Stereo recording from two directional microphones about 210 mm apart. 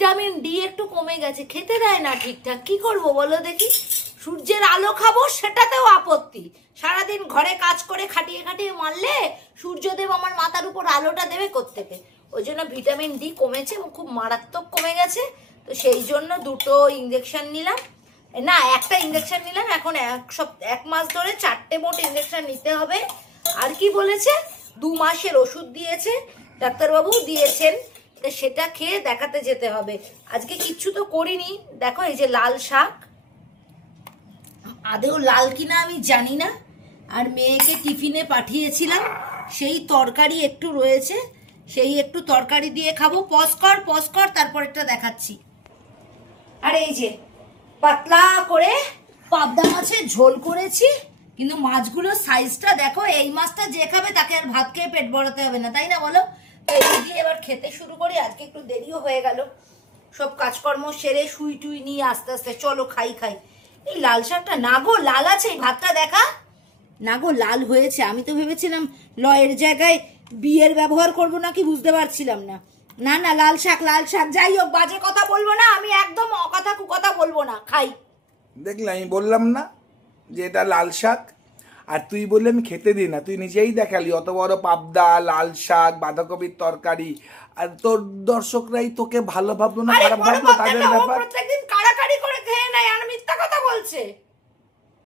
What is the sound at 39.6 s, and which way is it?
Speech, 60° right (ahead or behind).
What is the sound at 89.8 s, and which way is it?
Speech, 5° right (ahead or behind).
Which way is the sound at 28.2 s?
Centre (ahead or behind).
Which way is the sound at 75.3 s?
10° right (ahead or behind).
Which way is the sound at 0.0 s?
10° right (ahead or behind).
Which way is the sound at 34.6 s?
50° right (ahead or behind).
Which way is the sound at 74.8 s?
30° right (ahead or behind).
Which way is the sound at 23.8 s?
Centre (ahead or behind).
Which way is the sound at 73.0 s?
55° right (ahead or behind).